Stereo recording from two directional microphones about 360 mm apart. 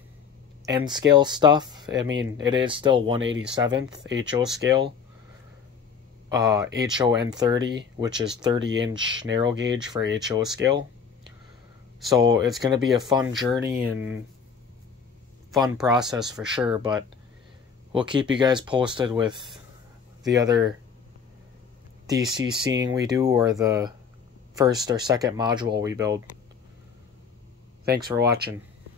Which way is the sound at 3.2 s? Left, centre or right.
Right.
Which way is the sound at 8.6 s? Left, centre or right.
Right.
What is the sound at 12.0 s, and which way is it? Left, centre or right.
Speech, centre.